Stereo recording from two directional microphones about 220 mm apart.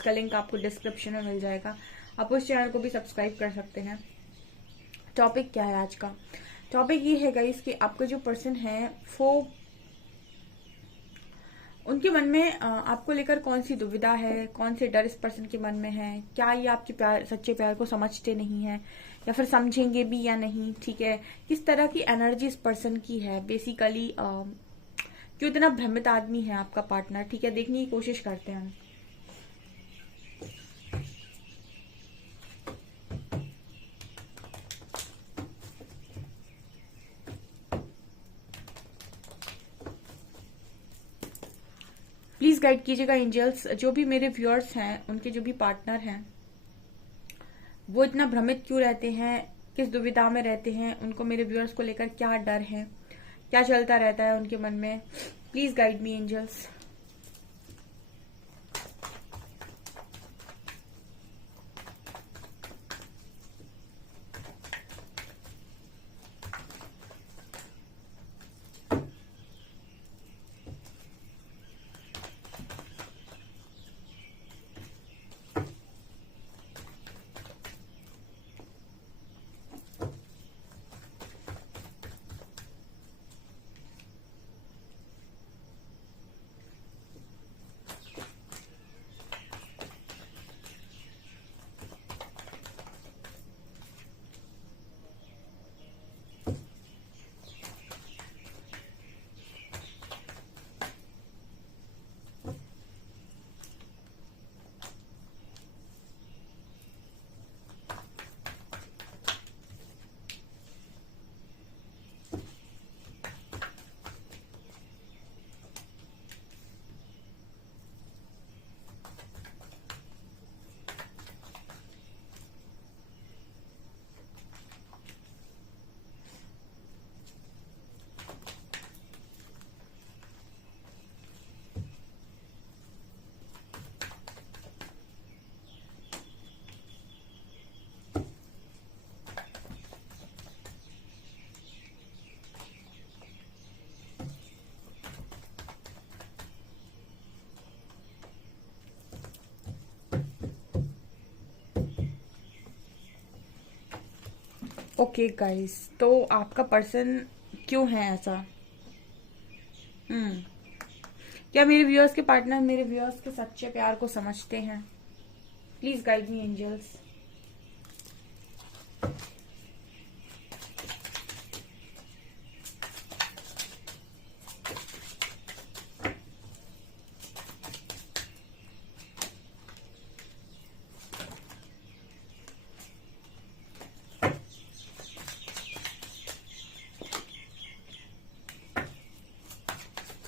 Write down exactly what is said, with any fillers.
का लिंक आपको डिस्क्रिप्शन में मिल जाएगा। आप उस चैनल को भी सब्सक्राइब कर सकते हैं। टॉपिक क्या है आज का? टॉपिक ये है गाइस कि आपका जो पर्सन है वो उनके मन में आपको लेकर कौन सी दुविधा है, कौन से डर इस पर्सन के मन में है, क्या ये आपके प्यार सच्चे प्यार को समझते नहीं है या फिर समझेंगे भी या नहीं, ठीक है, किस तरह की एनर्जी इस पर्सन की है, बेसिकली क्यों इतना भ्रमित आदमी है आपका पार्टनर, ठीक है, देखने की कोशिश करते हैं। प्लीज गाइड कीजिएगा एंजल्स, जो भी मेरे व्यूअर्स हैं उनके जो भी पार्टनर हैं वो इतना भ्रमित क्यों रहते हैं, किस दुविधा में रहते हैं, उनको मेरे व्यूअर्स को लेकर क्या डर है, क्या चलता रहता है उनके मन में। Please guide me angels. Okay okay guys, तो आपका पर्सन क्यों है ऐसा? हम्म क्या मेरे व्यूअर्स के पार्टनर मेरे व्यूअर्स के सच्चे प्यार को समझते हैं? Please guide me angels.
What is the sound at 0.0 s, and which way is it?
Speech, 40° left (ahead or behind).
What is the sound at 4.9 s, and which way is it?
Speech, 45° left (ahead or behind).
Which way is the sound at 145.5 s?
20° left (ahead or behind).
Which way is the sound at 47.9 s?
45° left (ahead or behind).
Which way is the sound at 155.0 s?
45° left (ahead or behind).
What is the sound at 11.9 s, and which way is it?
Speech, 45° left (ahead or behind).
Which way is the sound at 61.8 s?
20° left (ahead or behind).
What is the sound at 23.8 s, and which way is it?
A woman's voice, 45° left (ahead or behind).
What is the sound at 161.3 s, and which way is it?
A woman's voice, 45° left (ahead or behind).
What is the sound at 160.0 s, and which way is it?
Speech, 40° left (ahead or behind).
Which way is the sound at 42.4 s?
45° left (ahead or behind).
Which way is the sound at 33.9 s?
20° left (ahead or behind).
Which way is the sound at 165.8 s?
45° left (ahead or behind).